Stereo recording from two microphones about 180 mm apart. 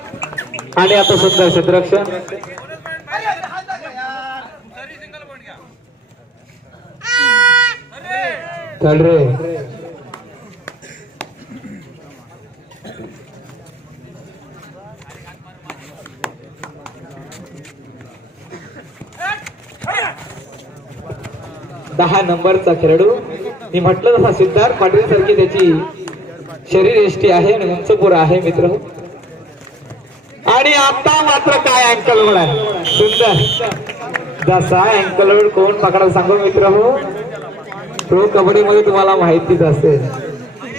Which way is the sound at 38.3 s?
20° left (ahead or behind).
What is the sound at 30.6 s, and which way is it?
A man's voice, 5° left (ahead or behind).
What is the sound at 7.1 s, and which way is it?
Goat, 5° right (ahead or behind).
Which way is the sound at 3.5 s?
5° right (ahead or behind).